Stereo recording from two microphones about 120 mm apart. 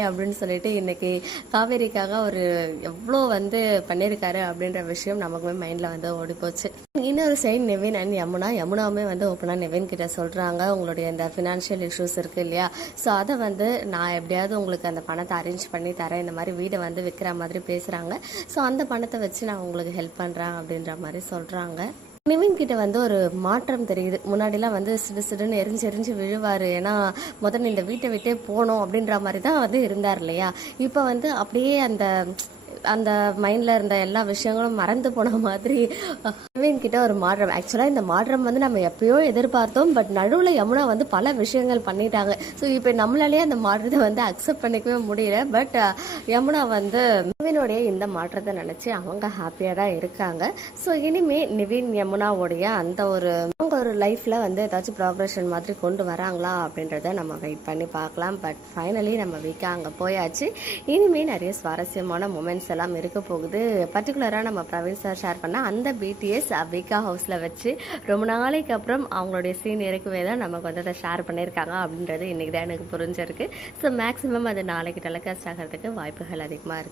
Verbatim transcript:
அப்படின்னு சொல்லிட்டு இன்னைக்கு காவேரிக்காக ஒரு எவ்வளோ வந்து பண்ணியிருக்காரு அப்படின்ற விஷயம் நமக்குமே மைண்டில் வந்து ஓடி போச்சு. இன்னொரு சைடு நிவின் அண்ட் யமுனா யமுனாவுமே வந்து ஓப்பனாக நிவின் கிட்ட சொல்கிறாங்க, உங்களுடைய இந்த ஃபினான்ஷியல் இஷ்யூஸ் இருக்குது இல்லையா, ஸோ அதை வந்து நான் எப்படியாவது உங்களுக்கு அந்த பணத்தை அரேஞ்ச் பண்ணி தரேன், இந்த மாதிரி வீடை வந்து விற்கிற மாதிரி பேசுகிறாங்க, ஸோ அந்த பணத்தை வச்சு நான் உங்களுக்கு ஹெல்ப் பண்ணுறேன் அப்படின்ற மாதிரி சொல்கிறாங்க. நிவின் கிட்ட வந்து ஒரு மாற்றம் தெரியுது. முன்னாடிலாம் வந்து சிடு சிடுன்னு எரிஞ்சு எரிஞ்சு விழுவார், ஏன்னா முதல்ல இந்த வீட்டை விட்டே போகணும் அப்படின்ற மாதிரி தான் வந்து இருந்தார் இல்லையா. இப்போ வந்து அப்படியே அந்த அந்த மைண்டில் இருந்த எல்லா விஷயங்களும் மறந்து போன மாதிரி நிவின் கிட்ட ஒரு மாற்றம். ஆக்சுவலாக இந்த மாற்றம் வந்து நம்ம எப்பயோ எதிர்பார்த்தோம், பட் நடுவில் யமுனா வந்து பல விஷயங்கள் பண்ணிட்டாங்க. ஸோ இப்போ நம்மளாலேயே அந்த மாற்றத்தை வந்து அக்செப்ட் பண்ணிக்கவே முடியல. பட் யமுனா வந்து நிவினுடைய இந்த மாற்றத்தை நினச்சி அவங்க ஹாப்பியாக தான் இருக்காங்க. ஸோ இனிமேல் நிவின் யமுனாவுடைய அந்த ஒரு அவங்க ஒரு லைஃப்பில் வந்து ஏதாச்சும் ப்ராக்ரெஷன் மாதிரி கொண்டு வராங்களா அப்படின்றத நம்ம வெயிட் பண்ணி பார்க்கலாம். பட் ஃபைனலி நம்ம வீக்காக அங்கே போயாச்சு. இனிமேல் நிறைய சுவாரஸ்யமான மூமெண்ட்ஸ் எல்லாம் இருக்க போகுது. பர்டிகுலராக நம்ம பிரவீன் சார் ஷேர் பண்ண அந்த பிடிஎஸ் விகா ஹவுஸில் வச்சு ரொம்ப நாளைக்கு அப்புறம் அவங்களுடைய சீன் இருக்கவே தான் நமக்கு வந்து அதை ஷேர் பண்ணியிருக்காங்க அப்படின்றது இன்றைக்கி தான் எனக்கு புரிஞ்சிருக்கு. ஸோ மேக்ஸிமம் அது நாளைக்கு டெலிகாஸ்ட் ஆகிறதுக்கு வாய்ப்புகள் அதிகமாக இருக்குது.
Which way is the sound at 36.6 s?
25° right (ahead or behind).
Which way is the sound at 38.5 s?
30° right (ahead or behind).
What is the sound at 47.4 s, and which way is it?
A woman's voice, 20° right (ahead or behind).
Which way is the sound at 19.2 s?
30° right (ahead or behind).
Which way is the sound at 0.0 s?
30° right (ahead or behind).